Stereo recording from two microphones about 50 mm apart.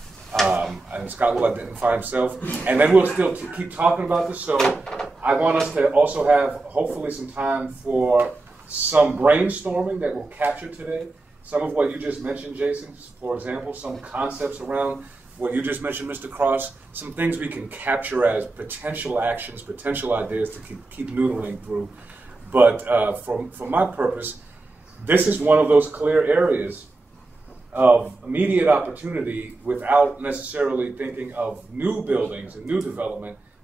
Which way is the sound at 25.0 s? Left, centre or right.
Right.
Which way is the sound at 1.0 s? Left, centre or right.
Right.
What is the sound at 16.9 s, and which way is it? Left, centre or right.
A man's voice, right.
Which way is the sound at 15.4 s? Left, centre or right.
Right.